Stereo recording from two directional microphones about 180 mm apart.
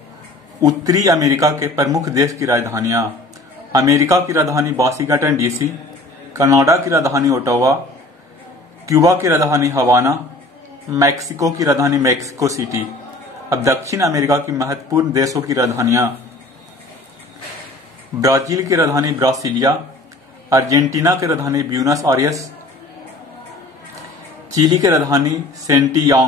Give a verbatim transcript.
उत्तरी अमेरिका के प्रमुख देश की राजधानियां: अमेरिका की राजधानी वाशिंगटन डीसी, कनाडा की राजधानी ओटावा, क्यूबा की राजधानी हवाना, मैक्सिको की राजधानी मैक्सिको सिटी। अब दक्षिण अमेरिका की महत्वपूर्ण देशों की राजधानियां: ब्राजील की राजधानी ब्रासिलिया, अर्जेंटीना की राजधानी ब्यूनस आयर्स, चिली की राजधानी सेंटियागो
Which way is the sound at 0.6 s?
20° right (ahead or behind).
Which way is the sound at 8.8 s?
20° right (ahead or behind).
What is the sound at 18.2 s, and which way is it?
Speech, 20° right (ahead or behind).